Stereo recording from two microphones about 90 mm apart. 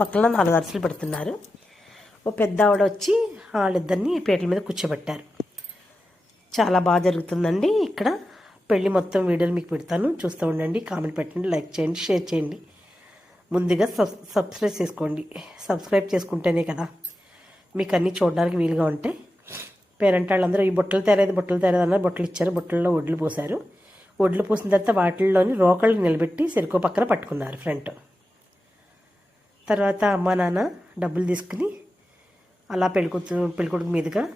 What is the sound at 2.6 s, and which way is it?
A woman's voice, centre (ahead or behind).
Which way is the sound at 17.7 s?
10° right (ahead or behind).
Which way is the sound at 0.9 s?
10° left (ahead or behind).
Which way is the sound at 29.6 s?
10° right (ahead or behind).